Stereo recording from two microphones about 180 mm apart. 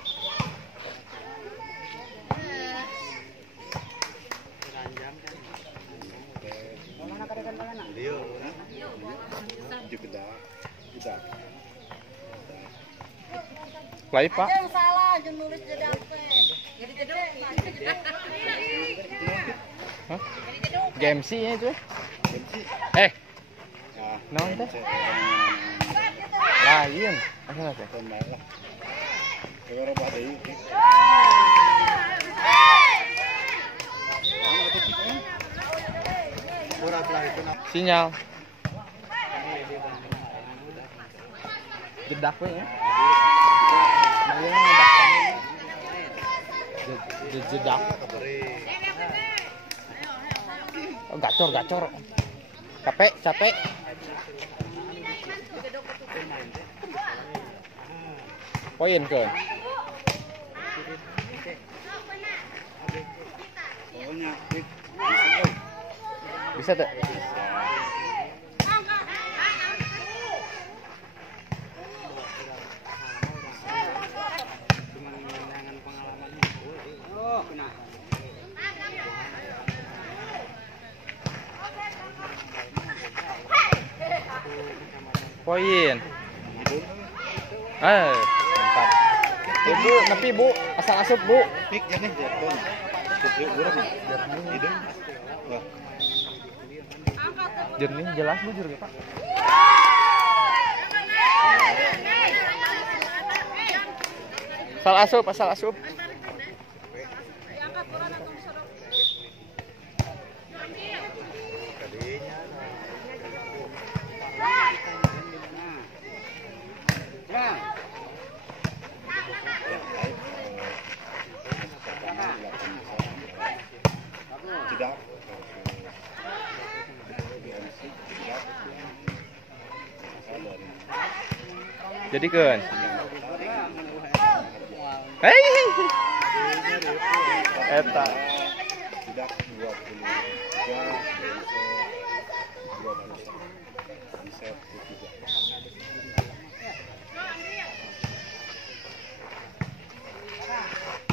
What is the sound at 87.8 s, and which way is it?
Speech, centre (ahead or behind).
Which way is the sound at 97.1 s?
60° right (ahead or behind).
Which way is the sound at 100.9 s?
55° right (ahead or behind).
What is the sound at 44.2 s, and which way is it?
Crowd, 5° right (ahead or behind).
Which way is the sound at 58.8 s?
30° left (ahead or behind).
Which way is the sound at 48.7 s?
60° right (ahead or behind).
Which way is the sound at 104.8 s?
5° left (ahead or behind).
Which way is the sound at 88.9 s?
55° right (ahead or behind).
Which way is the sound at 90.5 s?
45° left (ahead or behind).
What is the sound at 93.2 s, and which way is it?
Speech, 60° right (ahead or behind).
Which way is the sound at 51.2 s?
25° left (ahead or behind).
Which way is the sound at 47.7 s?
30° right (ahead or behind).